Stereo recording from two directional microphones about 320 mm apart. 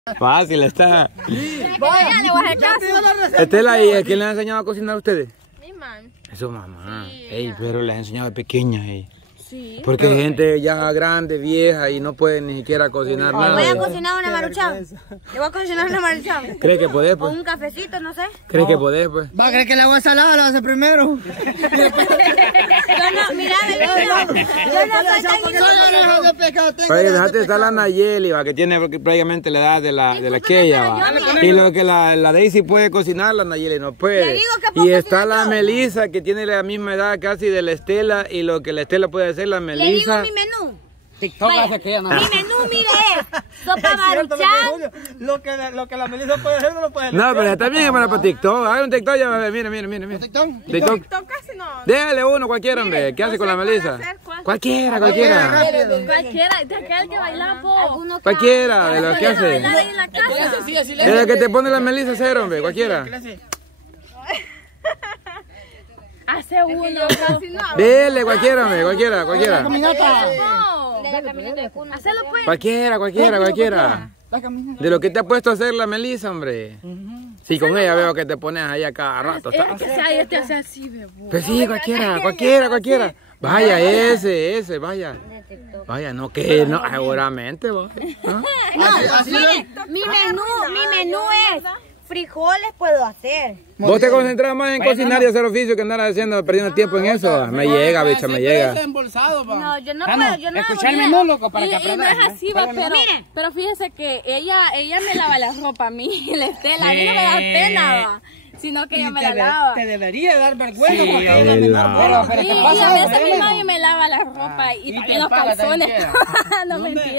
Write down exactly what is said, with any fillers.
Fácil está. Sí, vaya, le voy a hacer caso. Estela, ¿y a quién les ha enseñado a cocinar a ustedes? Mi mamá. Eso mamá. Sí, ey, pero les ha enseñado de pequeñas, ey. Sí. Porque hay gente ya grande, vieja y no puede ni siquiera cocinar nada. Le voy a cocinar una maruchan. Le voy a cocinar una maruchan. ¿Crees que podés, pues? O un cafecito, no sé. ¿Crees no. que podés, pues? Va a creer que el agua salada la vas a hacer primero. Yo no, mira, yo no, yo no soy tan inocente. Oye, déjate de estar la Nayeli, va, que tiene prácticamente la edad de la, de la aquella, va. Y lo que la, la Daisy puede cocinar, la Nayeli no puede. Y está la Melissa, que tiene la misma edad casi de la Estela, y lo que la Estela puede hacer, la Melissa. Le digo mi menú. TikTok hace que ella no. Mi menú, mire, sopa maruchan. Lo que, lo que la Melissa puede hacer no lo puede hacer. No, pero está bien para, para TikTok. Haga un TikTok, ya va a ver, mire, mire, mire. mire. ¿TikTok? TikTok? TikTok casi no. Déjale uno cualquiera, hombre. ¿Qué hace con la Melissa? Cualquiera, cualquiera. Cualquiera, de aquel que baila, po. Cualquiera, de lo que hace. De lo que te pone la Melissa a hacer, hombre, cualquiera. Hace uno, casi no. Dele, cualquiera, hombre, cualquiera, cualquiera. La caminata. De la caminata de cuna. Hacelo pues. Cualquiera, cualquiera, cualquiera. De lo que te ha puesto a hacer la Melissa, hombre. Sí, con ella veo que te pones ahí a cada rato. Es que ella te hace así, bebo. Pues sí, cualquiera, cualquiera, cualquiera. Vaya, ese, ese, vaya. Vaya, no, que no, seguramente, vos. No, mire, mi menú, mi menú es... frijoles puedo hacer. Vos te concentras más en cocinar y hacer oficio que andar haciendo, perdiendo tiempo en eso. Me llega, bicha, me llega. No, yo no puedo, yo no hago. Escuchar el menú, loco, para que aprendas. No es así, pero, pero fíjese que ella, ella me lava la ropa a mí, la Estela, a mí no me da pena, sino que ella me la lava. Te debería dar vergüenza porque ella me la. Pero, pero te pasa. Y a veces mi mami me lava la ropa y también los calzones. No mentira.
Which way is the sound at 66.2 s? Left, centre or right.
Left.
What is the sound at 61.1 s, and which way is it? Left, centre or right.
Speech, centre.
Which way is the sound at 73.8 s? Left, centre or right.
Right.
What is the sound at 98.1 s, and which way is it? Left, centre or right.
Speech, centre.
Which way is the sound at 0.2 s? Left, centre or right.
Centre.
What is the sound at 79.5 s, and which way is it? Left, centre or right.
A woman's voice, left.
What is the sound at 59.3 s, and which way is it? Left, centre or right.
Speech, left.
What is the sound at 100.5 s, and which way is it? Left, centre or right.
Speech, left.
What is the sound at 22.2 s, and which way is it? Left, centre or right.
Speech, left.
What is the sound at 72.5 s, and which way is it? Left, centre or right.
Speech, centre.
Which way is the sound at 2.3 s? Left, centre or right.
Centre.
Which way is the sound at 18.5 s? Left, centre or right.
Centre.